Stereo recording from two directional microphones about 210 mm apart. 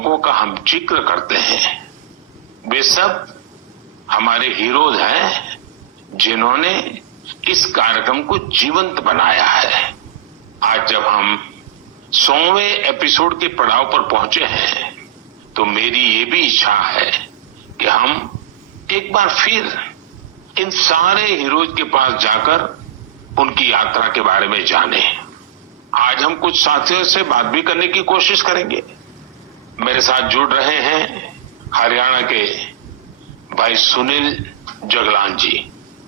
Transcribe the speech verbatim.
का हम जिक्र करते हैं, वे सब हमारे हीरोज हैं जिन्होंने इस कार्यक्रम को जीवंत बनाया है। आज जब हम सौवें एपिसोड के पड़ाव पर पहुंचे हैं तो मेरी ये भी इच्छा है कि हम एक बार फिर इन सारे हीरोज के पास जाकर उनकी यात्रा के बारे में जानें। आज हम कुछ साथियों से बात भी करने की कोशिश करेंगे। मेरे साथ जुड़ रहे हैं हरियाणा के भाई सुनील जगलान जी।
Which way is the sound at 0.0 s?
40° right (ahead or behind).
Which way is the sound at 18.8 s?
40° right (ahead or behind).